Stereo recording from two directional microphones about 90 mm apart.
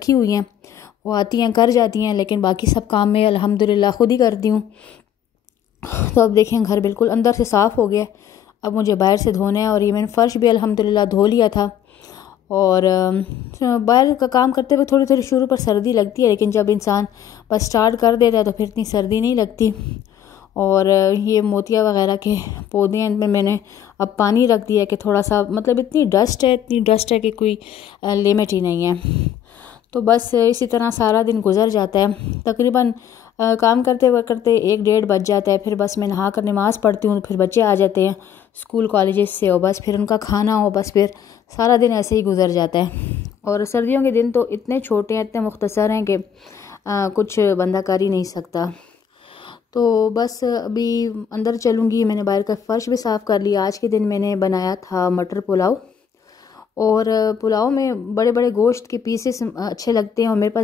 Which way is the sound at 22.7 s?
30° left (ahead or behind).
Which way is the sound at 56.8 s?
40° left (ahead or behind).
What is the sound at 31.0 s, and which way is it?
Speech, 35° left (ahead or behind).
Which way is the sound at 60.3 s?
30° left (ahead or behind).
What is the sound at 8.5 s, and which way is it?
Speech, 40° left (ahead or behind).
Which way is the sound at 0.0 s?
40° left (ahead or behind).